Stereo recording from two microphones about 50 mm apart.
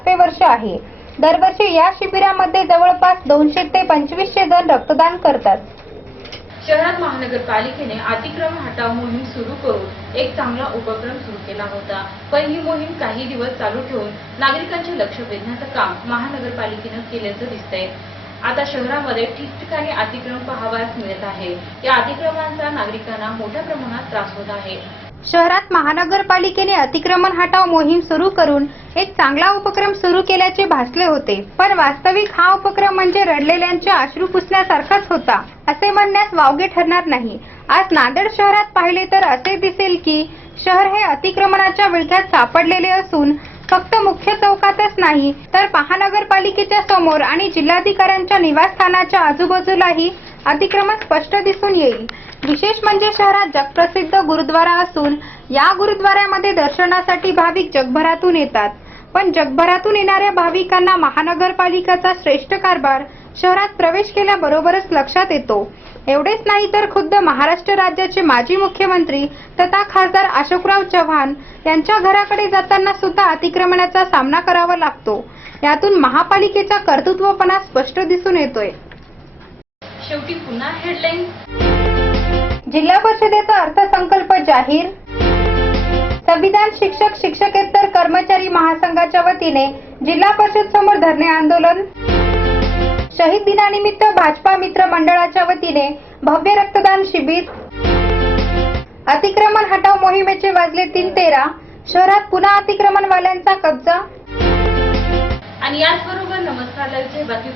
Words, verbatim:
वर्ष आहे। दरवर्षी या शिबिरामध्ये जवळपास दोनशे ते पंचवीसशे जण रक्तदान करतात। शहरात महानगरपालिकेने अतिक्रमण हटाव मोहीम सुरू करून एक चांगला उपक्रम सुरू केला होता, पण ही मोहीम काही दिवस चालू ठेवून नागरिकांचे लक्ष वेधण्याचं काम महानगरपालिकेने केल्याचं दिसतंय। आता शहरामध्ये ठिकठिकाणी अतिक्रमण पाहावयास मिळत आहे। या अतिक्रमणाचा नागरिकांना मोठ्या प्रमाणात त्रास होत आहे। शहरात महानगरपालिकेने अतिक्रमण हटाव मोहीम सुरू करून एक चांगला उपक्रम सुरू केल्याचे भासले होते, पण वास्तविक हा उपक्रम म्हणजे रडलेल्यांचे अश्रू पुसण्यासारखाच होता असे म्हणण्यास वावगे ठरणार नाही। आज नांदेड शहरात पाहिले तर असे दिसेल की शहर हे अतिक्रमणाच्या विळख्यात सापडलेले असून फक्त मुख्य चौकातच नाही तर महानगरपालिकेच्या समोर आणि जिल्हाधिकाऱ्यांच्या निवासस्थानाच्या आजूबाजूलाही अतिक्रमण स्पष्ट दिसून येईल। विशेष म्हणजे शहरात जगप्रसिद्ध गुरुद्वारा असून या गुरुद्वाऱ्यामध्ये दर्शनासाठी भाविक जगभरातून येतात, पण जगभरातून येणाऱ्या भाविकांना महानगरपालिकेचा श्रेष्ठ कारभार शहरात प्रवेश केल्याबरोबरच लक्षात येतो। एवढेच नाही तर खुद्द महाराष्ट्र राज्याचे माजी मुख्यमंत्री तथा खासदार अशोकराव चव्हाण यांच्या घराकडे जाताना सुद्धा अतिक्रमणाचा सामना करावा लागतो। यातून महापालिकेचा कर्तृत्वपणा स्पष्ट दिसून येतोय। शेवटी पुन्हा हेडलाईन। जिल्हा परिषदेचा अर्थसंकल्प जाहीर। संविधान शिक्षक शिक्षकेतर कर्मचारी महासंघाच्या वतीने जिल्हा परिषद समोर धरणे आंदोलन। शहीद दिनानिमित्त भाजपा मित्र मंडळाच्या वतीने भव्य रक्तदान शिबिर। अतिक्रमण हटाव मोहिमेचे वाजले तीन तेरा, शहरात पुन्हा अतिक्रमणवाल्यांचा कब्जा। आणि याचबरोबर नमस्कार लाईव्हचे बातमी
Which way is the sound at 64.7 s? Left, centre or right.
Left.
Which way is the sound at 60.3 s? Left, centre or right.
Centre.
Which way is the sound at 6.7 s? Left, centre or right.
Centre.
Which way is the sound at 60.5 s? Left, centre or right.
Left.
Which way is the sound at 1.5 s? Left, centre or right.
Left.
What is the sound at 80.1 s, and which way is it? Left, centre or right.
A woman's voice, centre.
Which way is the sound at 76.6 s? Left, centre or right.
Left.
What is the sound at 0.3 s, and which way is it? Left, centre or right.
A woman's voice, left.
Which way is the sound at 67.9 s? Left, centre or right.
Left.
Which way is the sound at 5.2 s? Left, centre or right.
Centre.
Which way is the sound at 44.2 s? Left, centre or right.
Left.